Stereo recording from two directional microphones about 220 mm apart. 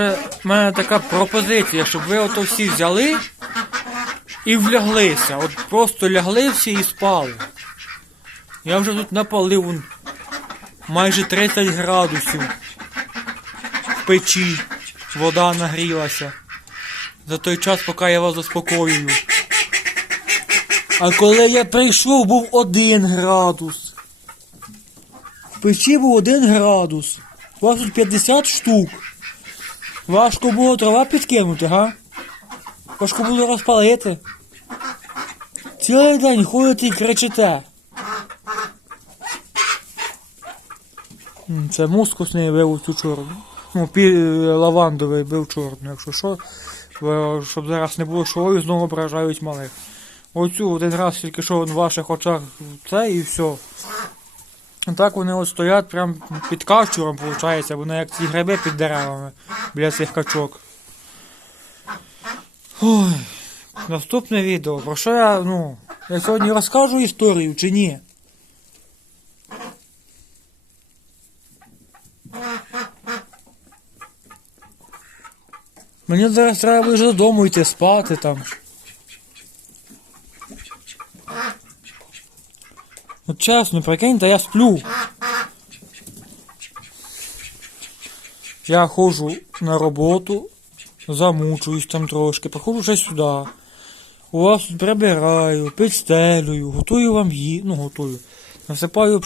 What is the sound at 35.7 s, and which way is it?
Speech, 30° left (ahead or behind).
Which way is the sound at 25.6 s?
40° left (ahead or behind).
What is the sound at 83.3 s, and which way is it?
Speech, 30° left (ahead or behind).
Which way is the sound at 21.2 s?
25° left (ahead or behind).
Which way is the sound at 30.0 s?
30° left (ahead or behind).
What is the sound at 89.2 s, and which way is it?
Speech, 5° left (ahead or behind).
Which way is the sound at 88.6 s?
20° left (ahead or behind).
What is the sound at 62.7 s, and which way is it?
Speech, 5° right (ahead or behind).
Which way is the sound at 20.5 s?
20° left (ahead or behind).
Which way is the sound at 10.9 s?
Centre (ahead or behind).